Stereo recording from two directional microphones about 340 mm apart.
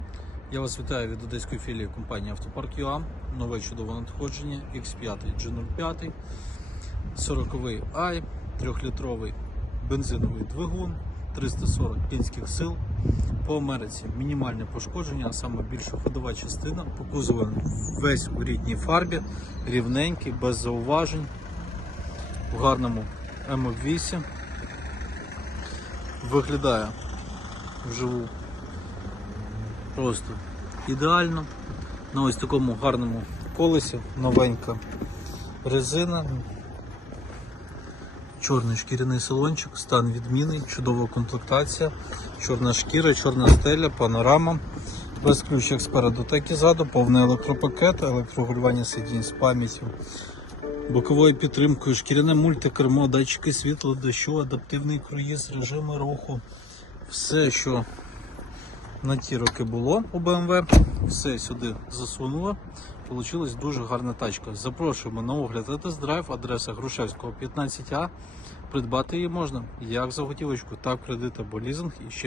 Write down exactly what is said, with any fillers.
Я вас вітаю від одеської філії компанії Автопарк.ua. Нове чудове надходження ікс п'ять джі нуль п'ять, сороковий ай, трьохлітровий бензиновий двигун, триста сорок кінських сил. По Америці мінімальне пошкодження, а саме більша ходова частина. По кузову весь у рідній фарбі, рівненький, без зауважень, в гарному ем обвісі. Виглядає вживу просто ідеально. На ось такому гарному колесі, новенька резина, чорний шкіряний салончик, стан відмінний, чудова комплектація, чорна шкіра, чорна стеля, панорама, без ключ як спереду, так і ззаду, повний електропакет, електрорегулювання сидінь з пам'яттю, боковою підтримкою, шкіряне мультикермо, датчики світла, дощу, адаптивний круїз, режими руху. Все, що на ті роки було у бе ем ве, все сюди засунуло. Получилась дуже гарна тачка. Запрошуємо на огляд та тест-драйв, адреса Грушевського, п'ятнадцять а. Придбати її можна як за готівочку, так в кредит або лізинг. І ще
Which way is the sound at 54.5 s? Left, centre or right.
Centre.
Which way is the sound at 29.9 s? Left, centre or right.
Centre.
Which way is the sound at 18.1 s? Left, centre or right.
Centre.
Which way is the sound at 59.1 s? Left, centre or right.
Centre.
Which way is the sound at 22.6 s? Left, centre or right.
Centre.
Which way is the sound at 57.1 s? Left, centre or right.
Centre.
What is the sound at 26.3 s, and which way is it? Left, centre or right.
Speech, centre.